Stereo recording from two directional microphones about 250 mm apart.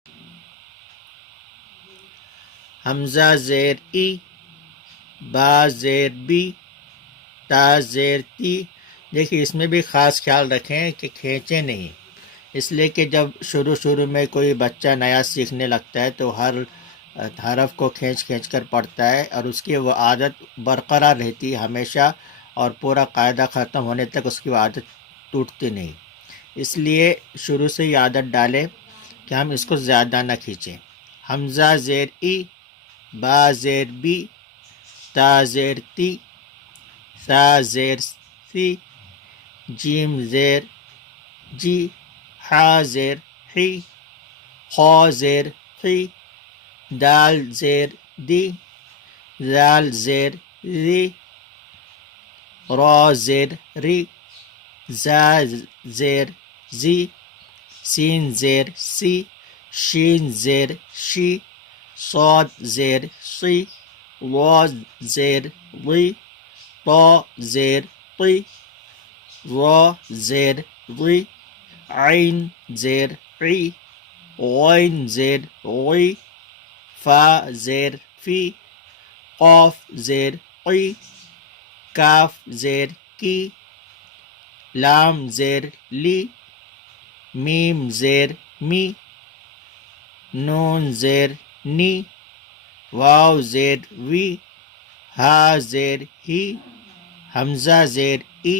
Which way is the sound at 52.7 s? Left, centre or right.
Left.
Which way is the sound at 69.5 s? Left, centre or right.
Left.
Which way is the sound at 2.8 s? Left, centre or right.
Left.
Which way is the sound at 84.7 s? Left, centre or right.
Left.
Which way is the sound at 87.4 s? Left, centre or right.
Left.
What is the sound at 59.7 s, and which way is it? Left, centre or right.
Speech, left.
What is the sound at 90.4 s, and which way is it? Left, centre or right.
Speech, left.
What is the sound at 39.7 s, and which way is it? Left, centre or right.
Speech, left.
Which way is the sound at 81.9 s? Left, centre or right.
Left.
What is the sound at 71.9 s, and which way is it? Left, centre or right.
Speech, left.